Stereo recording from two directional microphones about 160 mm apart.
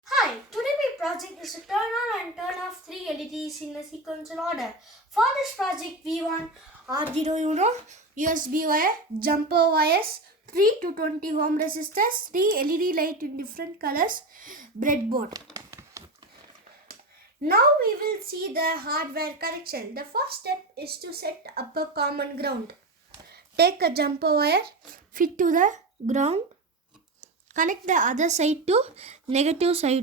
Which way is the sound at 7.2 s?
45° right (ahead or behind).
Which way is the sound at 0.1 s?
Centre (ahead or behind).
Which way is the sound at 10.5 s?
60° right (ahead or behind).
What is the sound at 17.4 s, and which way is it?
A child's voice, 65° right (ahead or behind).